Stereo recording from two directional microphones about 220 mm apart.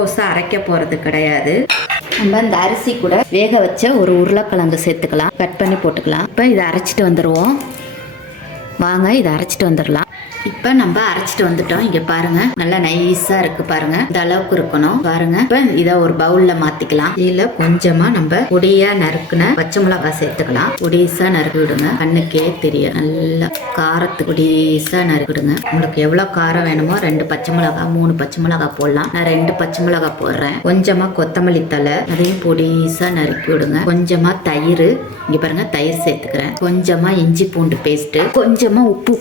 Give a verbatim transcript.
தோசை அரைக்க போகிறது கிடையாது. நம்ம இந்த அரிசி கூட வேக வச்ச ஒரு உருளைக்கிழங்கு சேர்த்துக்கலாம், கட் பண்ணி போட்டுக்கலாம். இப்போ இதை அரைச்சிட்டு வந்துடுவோம். வாங்க இதை அரைச்சிட்டு வந்துடலாம். இப்போ நம்ம அரைச்சிட்டு வந்துட்டோம். இங்கே பாருங்க, நல்லா நைஸாக இருக்குது பாருங்க. இந்த அளவுக்கு இருக்கணும் பாருங்க. இப்போ இதை ஒரு பவுலில் மாற்றிக்கலாம். இதில் கொஞ்சமாக நம்ம பொடியாக நறுக்குன பச்சை மிளகாய் சேர்த்துக்கலாம். பொடிசாக நறுக்கி விடுங்க, கண்ணுக்கே தெரியும். நல்லா காரத்துக்கு பொடிசாக நறுக்கிடுங்க. உங்களுக்கு எவ்வளோ காரம் வேணுமோ ரெண்டு பச்சை மிளகாய் மூணு பச்சை மிளகாய் போடலாம். நான் ரெண்டு பச்சை மிளகாய் போடுறேன். கொஞ்சமாக கொத்தமல்லி தழை அதையும் பொடிசாக நறுக்கி விடுங்க. கொஞ்சமாக தயிர், இங்கே பாருங்க தயிர் சேர்த்துக்கிறேன். கொஞ்சமாக இஞ்சி பூண்டு பேஸ்ட்டு, கொஞ்சமாக உப்பு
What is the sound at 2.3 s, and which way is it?
A woman's voice, 20° left (ahead or behind).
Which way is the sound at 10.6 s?
55° left (ahead or behind).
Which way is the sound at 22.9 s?
55° left (ahead or behind).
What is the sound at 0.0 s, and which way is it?
Speech, 55° left (ahead or behind).